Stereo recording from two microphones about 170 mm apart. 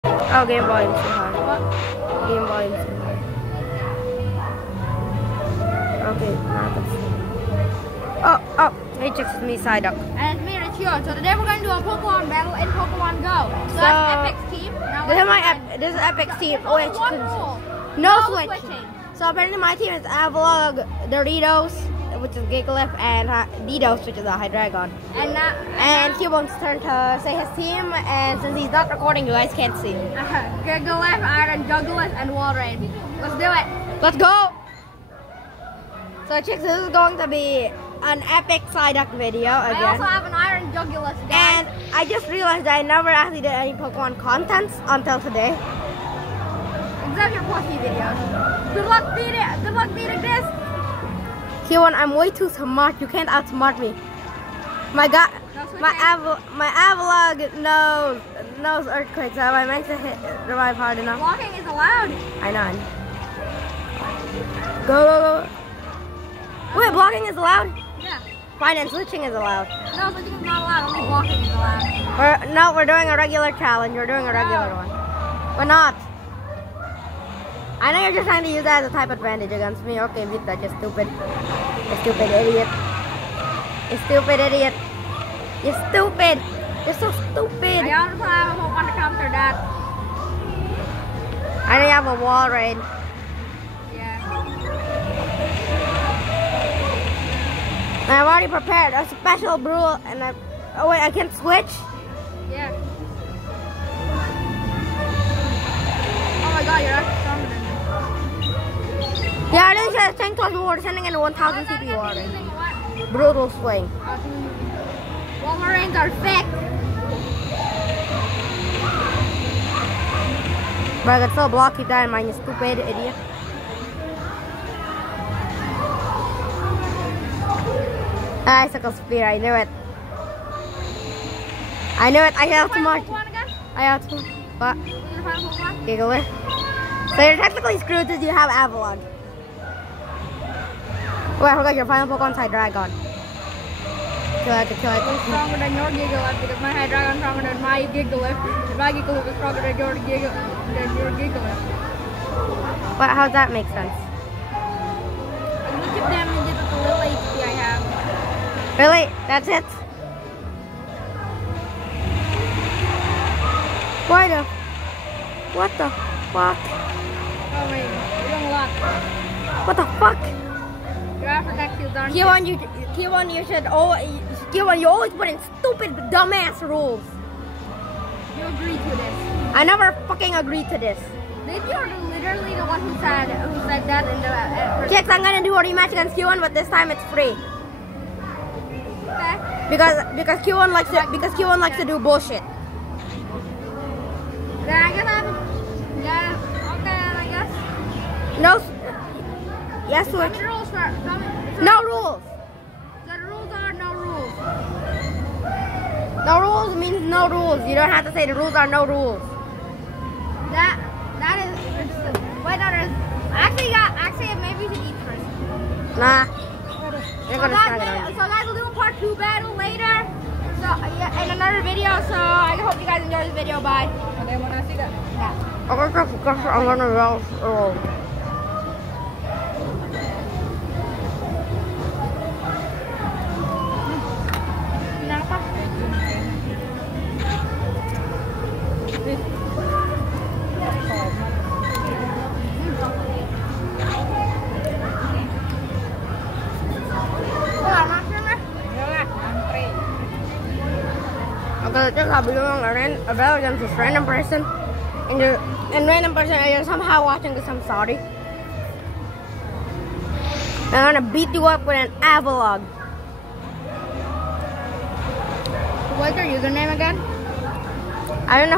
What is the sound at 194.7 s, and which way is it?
Speech, 20° left (ahead or behind).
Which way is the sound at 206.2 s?
20° left (ahead or behind).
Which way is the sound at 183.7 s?
15° left (ahead or behind).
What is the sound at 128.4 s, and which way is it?
A woman's voice, 15° left (ahead or behind).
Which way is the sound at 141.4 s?
20° left (ahead or behind).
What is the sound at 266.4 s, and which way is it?
Speech, 15° right (ahead or behind).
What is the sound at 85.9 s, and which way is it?
A woman's voice, 10° left (ahead or behind).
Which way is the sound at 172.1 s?
25° left (ahead or behind).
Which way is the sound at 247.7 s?
15° right (ahead or behind).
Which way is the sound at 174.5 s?
15° left (ahead or behind).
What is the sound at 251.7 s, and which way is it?
Speech, 20° left (ahead or behind).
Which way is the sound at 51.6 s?
20° left (ahead or behind).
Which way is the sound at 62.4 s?
15° left (ahead or behind).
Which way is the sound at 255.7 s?
30° left (ahead or behind).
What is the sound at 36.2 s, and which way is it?
A woman's voice, 25° left (ahead or behind).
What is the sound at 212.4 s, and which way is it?
Speech, 10° left (ahead or behind).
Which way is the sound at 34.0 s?
25° left (ahead or behind).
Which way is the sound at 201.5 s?
10° left (ahead or behind).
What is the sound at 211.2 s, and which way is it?
Music, 20° left (ahead or behind).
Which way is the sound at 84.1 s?
15° left (ahead or behind).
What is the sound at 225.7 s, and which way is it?
Speech, 10° left (ahead or behind).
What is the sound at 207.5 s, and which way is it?
Speech, 20° left (ahead or behind).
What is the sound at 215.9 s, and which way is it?
Speech, 15° left (ahead or behind).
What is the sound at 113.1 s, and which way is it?
A woman's voice, 15° left (ahead or behind).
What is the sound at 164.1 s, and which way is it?
A woman's voice, 20° left (ahead or behind).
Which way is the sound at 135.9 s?
15° left (ahead or behind).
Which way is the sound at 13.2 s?
10° left (ahead or behind).